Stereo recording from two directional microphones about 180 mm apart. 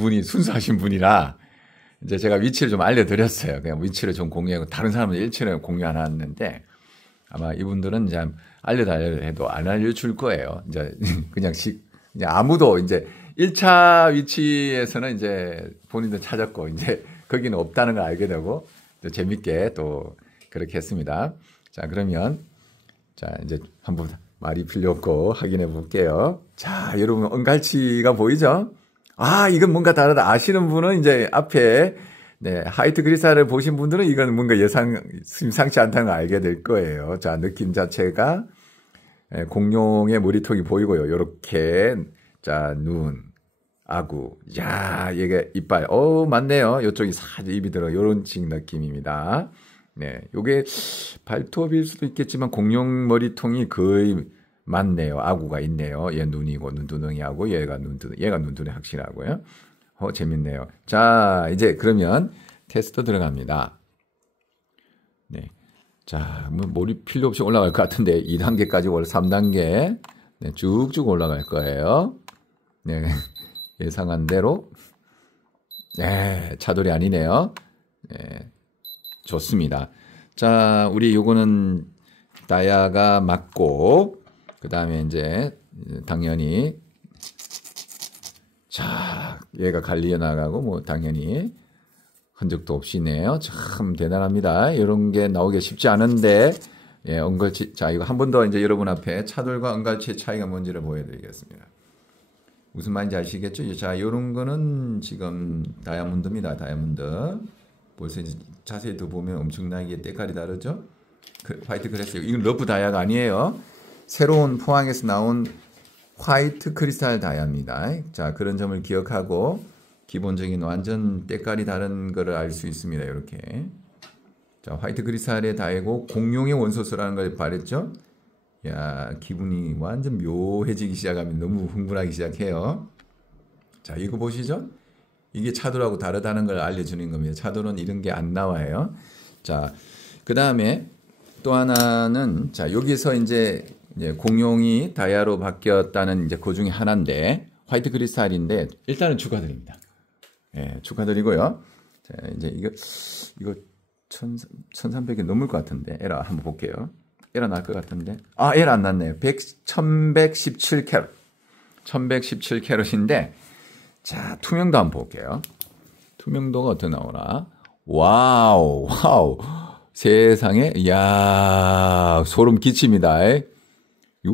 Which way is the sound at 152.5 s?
15° left (ahead or behind).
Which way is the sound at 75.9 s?
20° left (ahead or behind).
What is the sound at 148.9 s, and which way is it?
Speech, 40° left (ahead or behind).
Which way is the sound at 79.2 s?
35° left (ahead or behind).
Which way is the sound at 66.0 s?
30° left (ahead or behind).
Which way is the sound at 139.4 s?
35° left (ahead or behind).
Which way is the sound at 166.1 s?
35° left (ahead or behind).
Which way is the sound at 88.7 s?
25° left (ahead or behind).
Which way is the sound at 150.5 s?
30° left (ahead or behind).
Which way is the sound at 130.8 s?
5° left (ahead or behind).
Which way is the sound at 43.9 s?
10° left (ahead or behind).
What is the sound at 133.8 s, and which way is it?
Speech, 5° left (ahead or behind).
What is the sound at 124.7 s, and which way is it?
Speech, 5° left (ahead or behind).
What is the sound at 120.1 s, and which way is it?
Speech, centre (ahead or behind).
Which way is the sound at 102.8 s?
10° left (ahead or behind).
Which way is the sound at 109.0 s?
5° left (ahead or behind).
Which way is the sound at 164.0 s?
15° left (ahead or behind).